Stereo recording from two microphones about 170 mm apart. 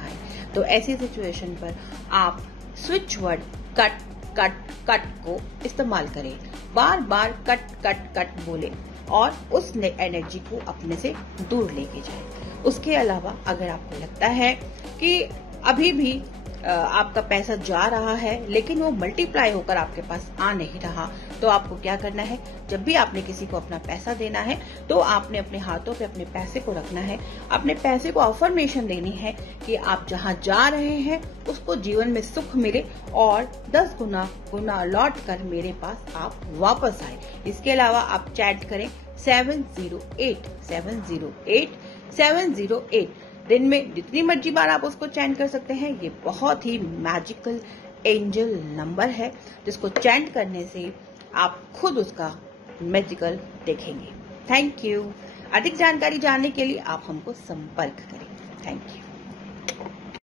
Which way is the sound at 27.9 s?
15° right (ahead or behind).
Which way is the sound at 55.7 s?
15° right (ahead or behind).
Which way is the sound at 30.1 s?
15° right (ahead or behind).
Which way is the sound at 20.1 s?
15° right (ahead or behind).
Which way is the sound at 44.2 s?
10° right (ahead or behind).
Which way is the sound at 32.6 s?
55° left (ahead or behind).